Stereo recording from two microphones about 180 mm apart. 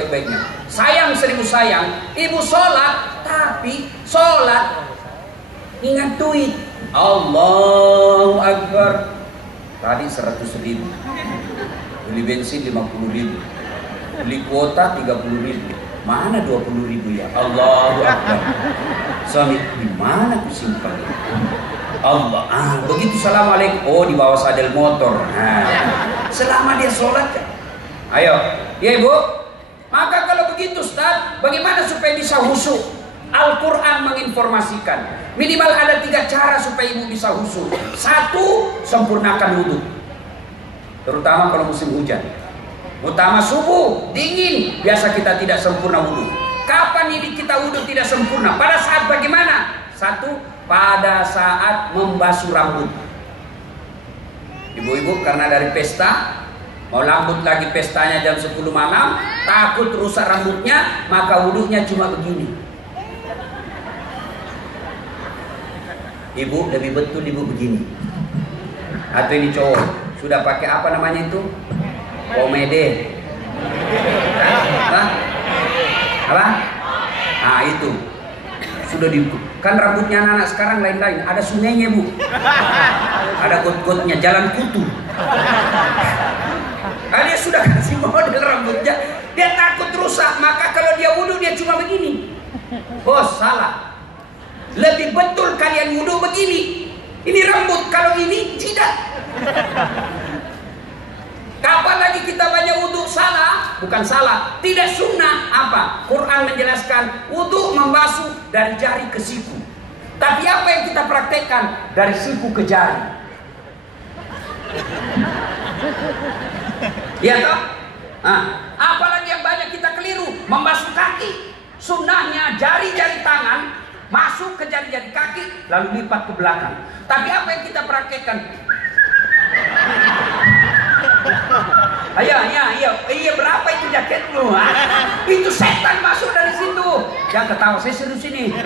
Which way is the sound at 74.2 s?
Centre (ahead or behind).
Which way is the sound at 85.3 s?
Centre (ahead or behind).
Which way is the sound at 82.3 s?
Centre (ahead or behind).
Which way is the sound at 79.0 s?
60° right (ahead or behind).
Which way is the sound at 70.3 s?
60° right (ahead or behind).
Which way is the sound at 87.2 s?
Centre (ahead or behind).